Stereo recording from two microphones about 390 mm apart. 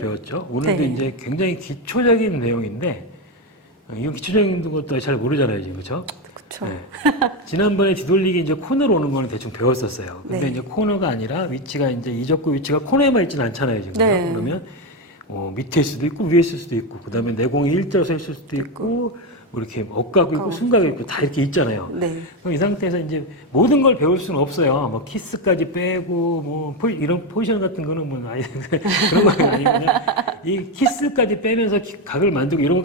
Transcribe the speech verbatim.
배웠죠. 오늘도 네. 이제 굉장히 기초적인 내용인데 이건 기초적인 것도 잘 모르잖아요, 지금 그렇죠? 그렇죠. 네. 지난번에 뒤돌리기 이제 코너로 오는 거는 대충 배웠었어요. 근데 네. 이제 코너가 아니라 위치가 이제 이적구 위치가 코너에만 있지는 않잖아요, 지금. 네. 그러면 어, 밑에 있을 수도 있고 위에 있을 수도 있고 그다음에 내공이 일자로 있을 수도 있고 뭐 이렇게 엇가고 있고 순각이 있고 다 이렇게 있잖아요. 네. 그럼 이 상태에서 이제 모든 걸 배울 수는 없어요. 뭐 키스까지 빼고 뭐 포, 이런 포지션 같은 거는 뭐 아니 그런 거 아니고 이 키스까지 빼면서 각을 만들고 이런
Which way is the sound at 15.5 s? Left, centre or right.
Left.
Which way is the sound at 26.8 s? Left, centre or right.
Left.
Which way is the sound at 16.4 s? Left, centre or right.
Left.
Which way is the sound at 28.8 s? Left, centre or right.
Right.